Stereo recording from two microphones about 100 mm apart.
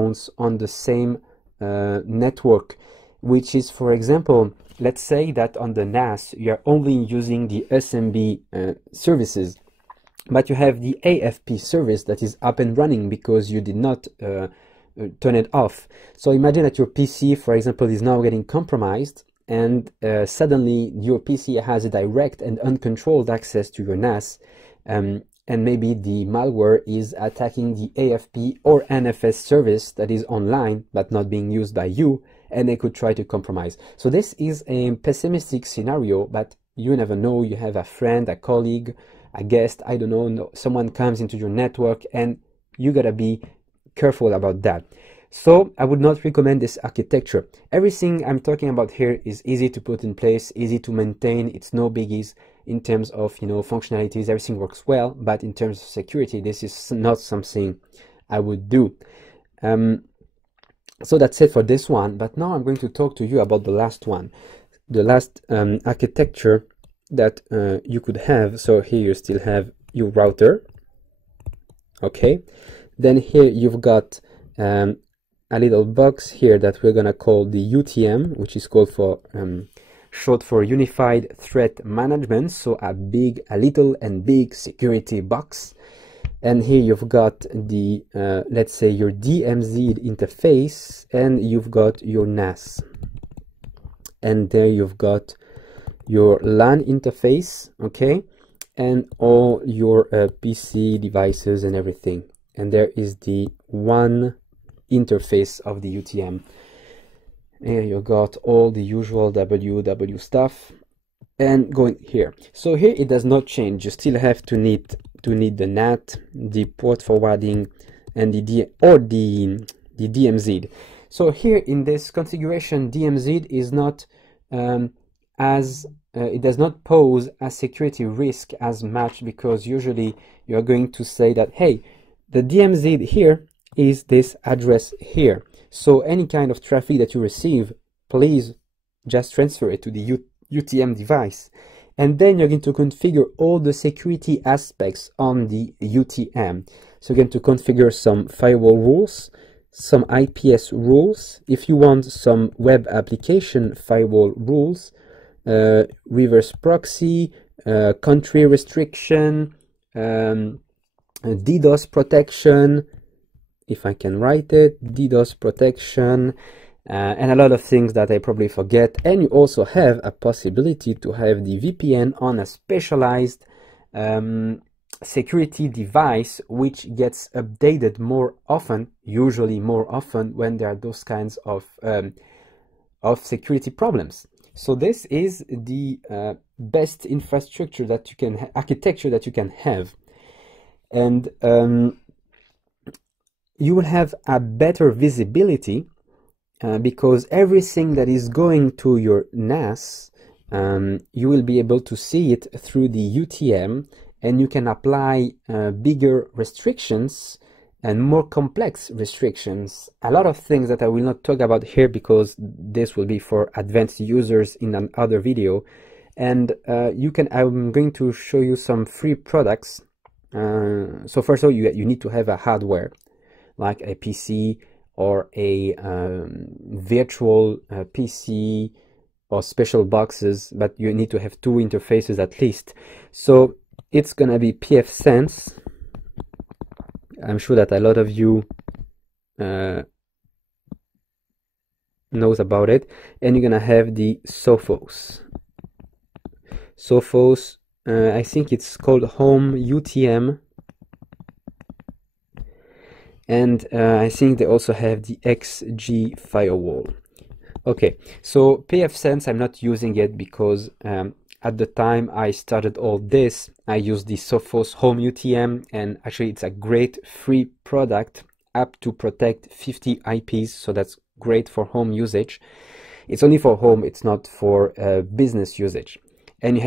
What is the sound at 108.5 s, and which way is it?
Speech, 80° right.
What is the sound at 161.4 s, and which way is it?
Speech, 30° right (ahead or behind).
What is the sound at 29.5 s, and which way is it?
Speech, 35° right (ahead or behind).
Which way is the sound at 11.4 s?
40° right (ahead or behind).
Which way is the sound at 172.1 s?
35° right (ahead or behind).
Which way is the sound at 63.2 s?
90° right.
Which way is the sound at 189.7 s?
45° right (ahead or behind).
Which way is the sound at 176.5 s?
35° right (ahead or behind).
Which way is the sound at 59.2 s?
25° right (ahead or behind).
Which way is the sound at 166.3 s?
15° right (ahead or behind).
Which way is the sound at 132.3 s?
65° right (ahead or behind).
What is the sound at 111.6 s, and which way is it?
Speech, 75° right (ahead or behind).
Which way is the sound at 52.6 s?
25° right (ahead or behind).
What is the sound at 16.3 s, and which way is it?
Speech, 45° right (ahead or behind).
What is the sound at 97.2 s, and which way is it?
Speech, 35° right (ahead or behind).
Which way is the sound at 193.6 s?
30° right (ahead or behind).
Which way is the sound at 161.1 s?
35° right (ahead or behind).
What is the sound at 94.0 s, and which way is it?
Speech, 55° right (ahead or behind).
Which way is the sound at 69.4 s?
90° right.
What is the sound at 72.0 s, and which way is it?
Speech, 90° right.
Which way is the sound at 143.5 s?
30° right (ahead or behind).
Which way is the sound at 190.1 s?
65° right (ahead or behind).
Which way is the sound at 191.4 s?
35° right (ahead or behind).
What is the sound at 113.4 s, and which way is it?
Speech, 90° right.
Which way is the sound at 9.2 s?
35° right (ahead or behind).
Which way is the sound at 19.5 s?
30° right (ahead or behind).